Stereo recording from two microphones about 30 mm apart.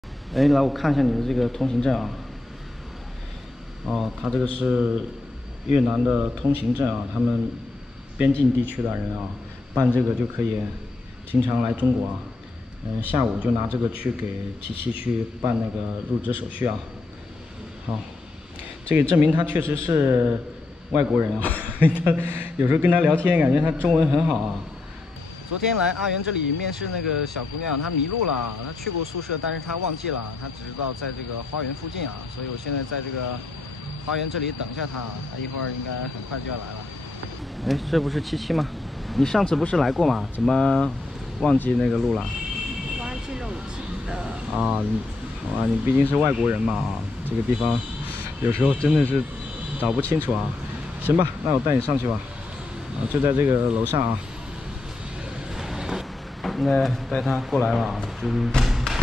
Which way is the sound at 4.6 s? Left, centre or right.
Right.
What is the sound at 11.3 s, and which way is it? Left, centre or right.
Speech, right.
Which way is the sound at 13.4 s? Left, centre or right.
Right.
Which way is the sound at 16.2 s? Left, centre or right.
Right.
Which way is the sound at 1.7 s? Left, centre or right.
Centre.